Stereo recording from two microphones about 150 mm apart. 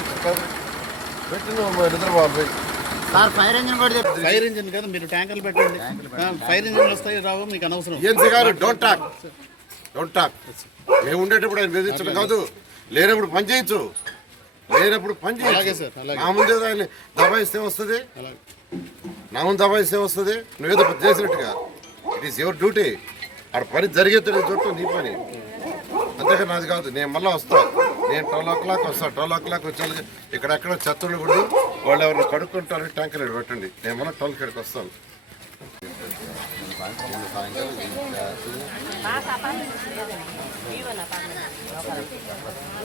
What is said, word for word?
Sir fire engine కూడా fire engine కదా మీరు ట్యాంకర్లు పెట్టండి. ఫైర్ ఇంజిన్ వస్తాయి రావు మీకు అనవసరం. ఏఎన్సీ గారు డోంట్ టాక్ డోంట్ టాక్ మేము ఉండేటప్పుడు ఆయన బెదిరించడం కాదు, లేనప్పుడు పని చేయొచ్చు, లేనప్పుడు పని చేయొచ్చు. నా ముందే ఆయన దబాయిస్తే వస్తుంది, నా ముందు దబాయిస్తే వస్తుంది, నువ్వేదో చేసినట్టుగా. It is your duty. ఆడ పని జరిగేది చోటు నీ పని, అంతేగా నాది కాదు. నేను మళ్ళీ వస్తాను, నేను ట్వెల్వ్ ఓ క్లాక్ వస్తాను. ట్వెల్వ్ ఓ క్లాక్ వచ్చి ఇక్కడెక్కడ చెత్త ఉండకూడదు, వాళ్ళు ఎవరిని కడుక్కుంటారు ట్యాంకర్ పెట్టండి. నేను మళ్ళీ ట్వెల్వ్ ఇక్కడికి వస్తాను.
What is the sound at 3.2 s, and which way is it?
Speech, 40° right (ahead or behind).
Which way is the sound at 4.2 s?
90° left.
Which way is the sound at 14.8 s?
5° right (ahead or behind).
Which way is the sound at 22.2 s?
Centre (ahead or behind).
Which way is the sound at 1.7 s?
20° left (ahead or behind).